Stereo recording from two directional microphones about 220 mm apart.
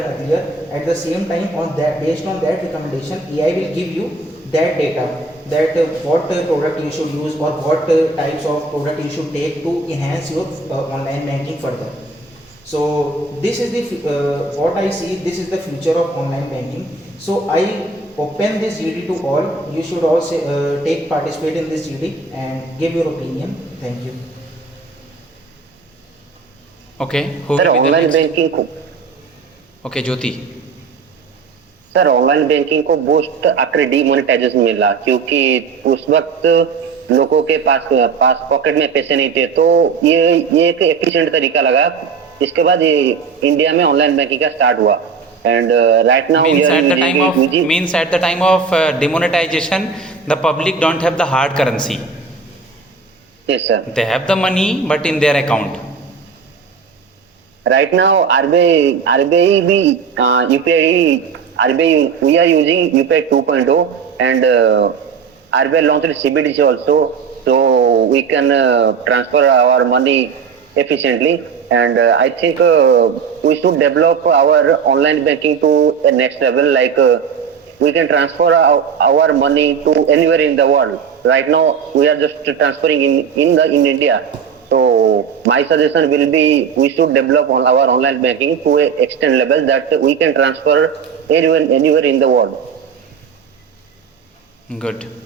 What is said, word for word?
earlier. At the same time, on that, based on that recommendation, A I will give you that data, that uh, what uh, product you should use or what uh, types of product you should take to enhance your uh, online banking further. So this is the uh, what I see, this is the future of online banking. So I open this G D to all. You should also uh, take participate in this G D and give your opinion. Thank you. Okay. Sir, online banking को Okay, ज्योति sir online banking को boost after demonetisation मिला, क्योंकि उस वक्त लोगों के पास पास pocket में पैसे नहीं थे, तो ये ये एक एफिशिएंट तरीका लगा. इसके बाद ये इंडिया में ऑनलाइन बैंकिंग का स्टार्ट हुआ. And right now means at the time of means at the time of demonetisation the public don't have the hard currency. Yes sir, they have the money but in their account. Right now, R B I, R B I भी uh, U P I, R B I, we are using U P I two point oh, and uh, R B I launched C B D C also, so we can uh, transfer our money efficiently. And uh, I think uh, we should develop our online banking to a next level. Like uh, we can transfer our, our money to anywhere in the world. Right now, we are just transferring in in the in India. So my suggestion will be we should develop on our online banking to a extent level that we can transfer anywhere anywhere in the world. Good.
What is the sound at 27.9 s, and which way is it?
A man's voice, 60° right (ahead or behind).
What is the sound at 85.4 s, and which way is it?
A man's voice, 55° right (ahead or behind).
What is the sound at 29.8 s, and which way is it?
Speech, 5° left (ahead or behind).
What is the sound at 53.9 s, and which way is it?
A man's voice, 5° left (ahead or behind).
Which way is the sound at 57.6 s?
55° right (ahead or behind).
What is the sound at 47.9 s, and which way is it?
A man's voice, 5° left (ahead or behind).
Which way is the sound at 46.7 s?
5° left (ahead or behind).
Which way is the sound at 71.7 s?
60° right (ahead or behind).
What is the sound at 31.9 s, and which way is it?
A man's voice, 55° right (ahead or behind).